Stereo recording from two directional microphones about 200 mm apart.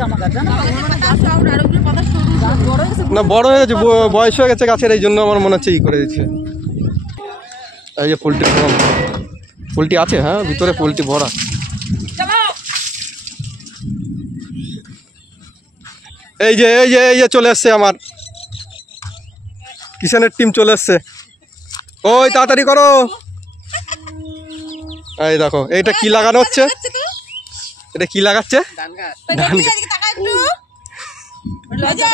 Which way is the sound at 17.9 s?
30° left (ahead or behind).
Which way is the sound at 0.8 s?
35° right (ahead or behind).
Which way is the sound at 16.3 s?
5° left (ahead or behind).